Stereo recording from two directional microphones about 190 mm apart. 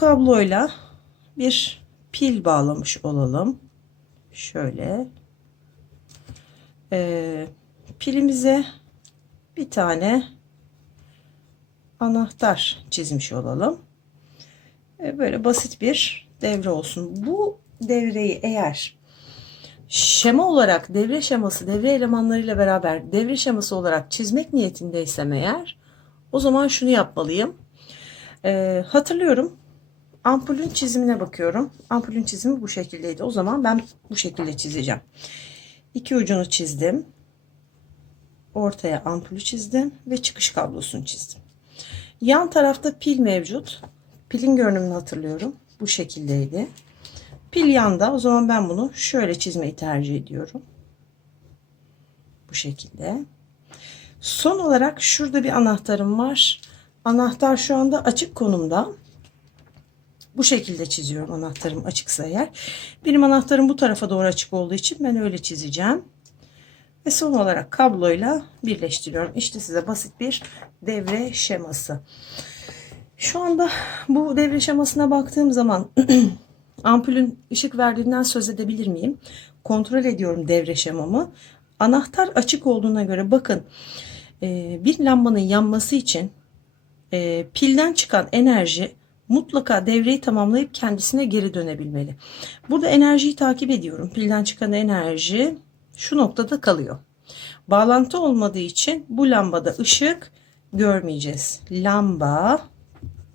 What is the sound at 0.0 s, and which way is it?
Speech, 40° left (ahead or behind).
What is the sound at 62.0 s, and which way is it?
Speech, 30° left (ahead or behind).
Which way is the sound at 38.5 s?
35° left (ahead or behind).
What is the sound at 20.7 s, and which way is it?
Speech, 25° left (ahead or behind).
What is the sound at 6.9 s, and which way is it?
Speech, 35° left (ahead or behind).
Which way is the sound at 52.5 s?
30° left (ahead or behind).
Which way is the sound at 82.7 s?
25° left (ahead or behind).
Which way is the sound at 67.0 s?
35° left (ahead or behind).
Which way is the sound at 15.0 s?
35° left (ahead or behind).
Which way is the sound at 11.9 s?
35° left (ahead or behind).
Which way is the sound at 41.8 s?
30° left (ahead or behind).